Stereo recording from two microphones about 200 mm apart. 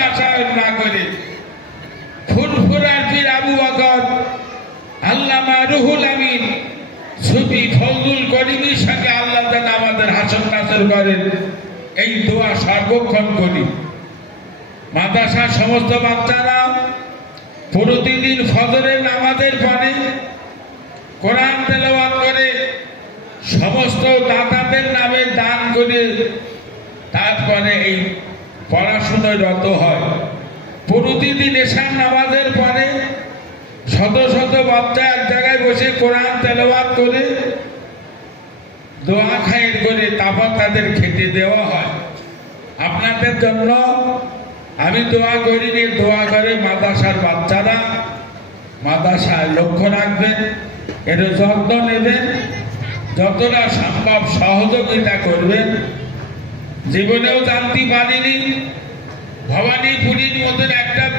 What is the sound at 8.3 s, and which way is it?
A man's voice, 45° left (ahead or behind).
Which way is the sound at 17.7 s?
45° left (ahead or behind).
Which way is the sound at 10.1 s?
45° left (ahead or behind).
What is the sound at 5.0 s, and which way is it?
A man's voice, 45° left (ahead or behind).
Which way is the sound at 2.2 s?
50° left (ahead or behind).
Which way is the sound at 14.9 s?
50° left (ahead or behind).